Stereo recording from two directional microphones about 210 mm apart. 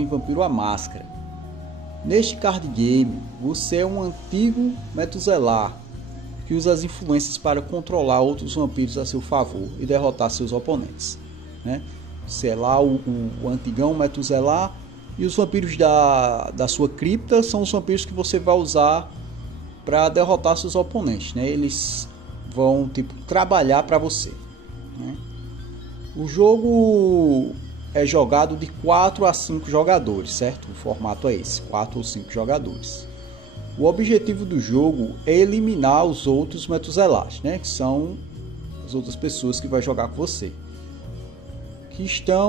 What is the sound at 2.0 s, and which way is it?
Speech, 25° right (ahead or behind).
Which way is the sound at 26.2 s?
25° right (ahead or behind).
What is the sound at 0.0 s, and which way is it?
Speech, 25° right (ahead or behind).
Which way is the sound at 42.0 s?
25° right (ahead or behind).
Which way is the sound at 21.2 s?
25° right (ahead or behind).